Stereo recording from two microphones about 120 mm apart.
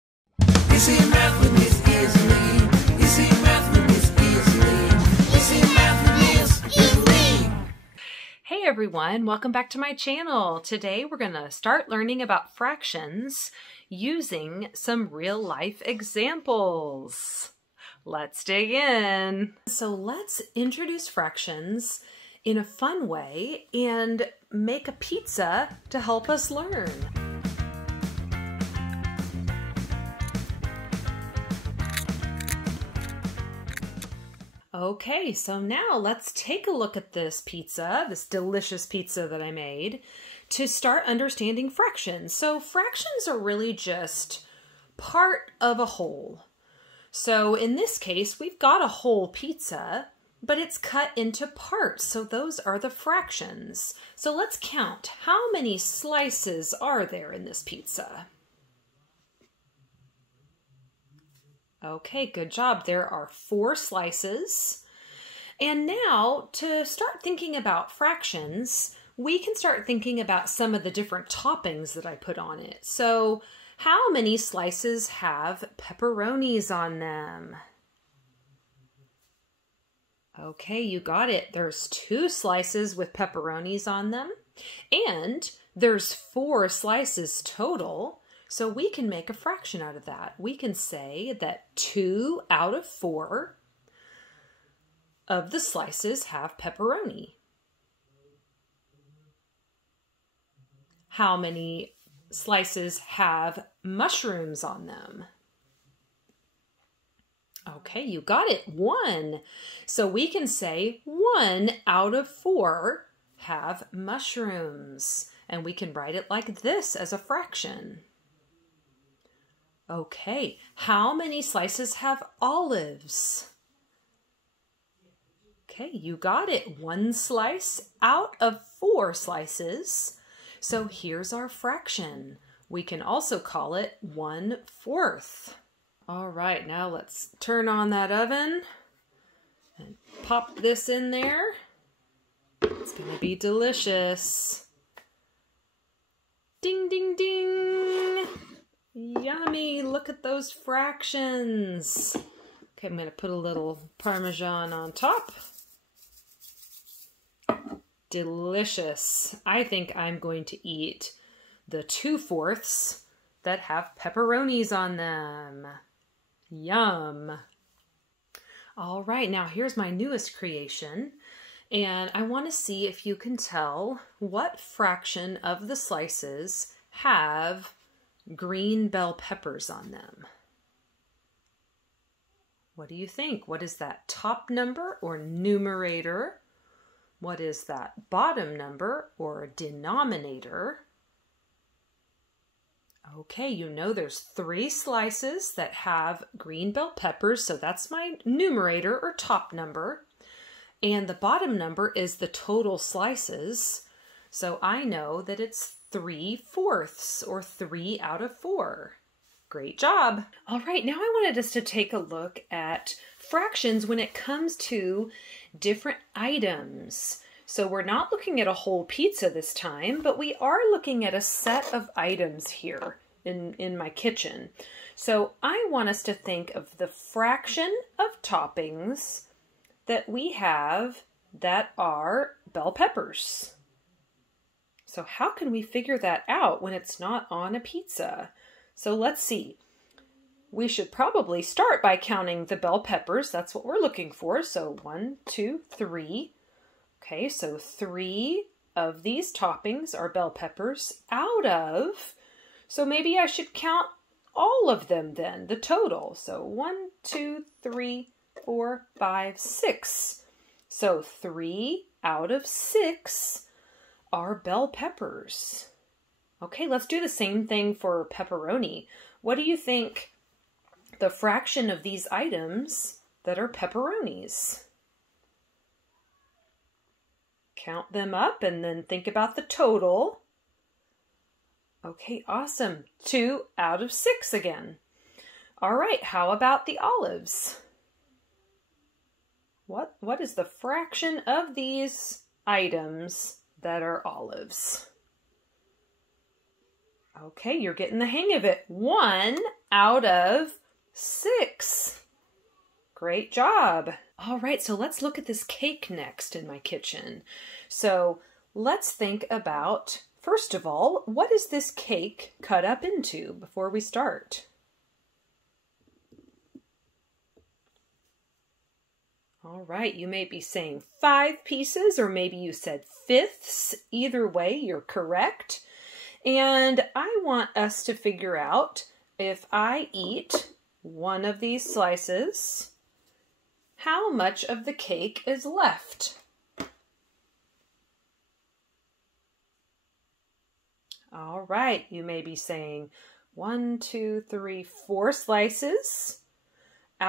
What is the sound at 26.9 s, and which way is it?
Music, centre (ahead or behind).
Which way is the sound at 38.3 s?
20° left (ahead or behind).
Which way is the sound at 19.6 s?
40° left (ahead or behind).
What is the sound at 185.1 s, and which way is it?
Speech, 30° left (ahead or behind).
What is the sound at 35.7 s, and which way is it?
Speech, 80° left.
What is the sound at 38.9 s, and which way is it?
Speech, 35° left (ahead or behind).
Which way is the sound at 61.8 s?
50° left (ahead or behind).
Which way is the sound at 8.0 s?
Centre (ahead or behind).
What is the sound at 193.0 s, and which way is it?
Speech, 40° left (ahead or behind).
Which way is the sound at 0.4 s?
Centre (ahead or behind).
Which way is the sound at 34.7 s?
45° left (ahead or behind).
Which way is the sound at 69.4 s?
60° left (ahead or behind).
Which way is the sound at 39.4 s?
65° left (ahead or behind).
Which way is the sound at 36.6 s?
45° left (ahead or behind).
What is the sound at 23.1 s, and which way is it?
Speech, 35° left (ahead or behind).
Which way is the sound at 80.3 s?
60° left (ahead or behind).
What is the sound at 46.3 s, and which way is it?
Speech, 35° left (ahead or behind).